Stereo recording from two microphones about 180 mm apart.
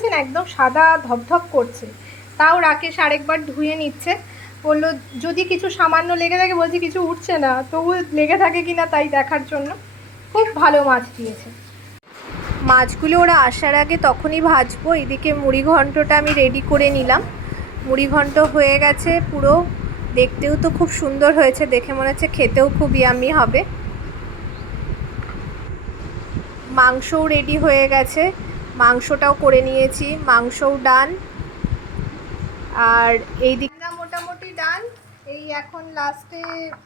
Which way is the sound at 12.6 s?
15° right (ahead or behind).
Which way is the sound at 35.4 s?
20° left (ahead or behind).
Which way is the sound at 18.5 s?
15° right (ahead or behind).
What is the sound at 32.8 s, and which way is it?
Speech, 20° right (ahead or behind).